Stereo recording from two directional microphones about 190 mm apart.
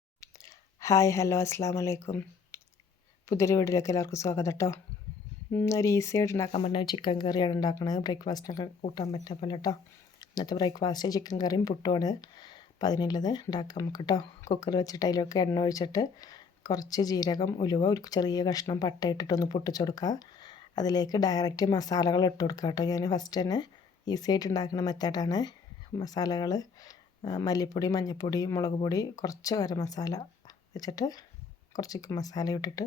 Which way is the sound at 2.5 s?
15° left (ahead or behind).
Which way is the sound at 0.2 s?
15° left (ahead or behind).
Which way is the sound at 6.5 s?
30° left (ahead or behind).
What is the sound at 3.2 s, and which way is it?
Speech, 15° left (ahead or behind).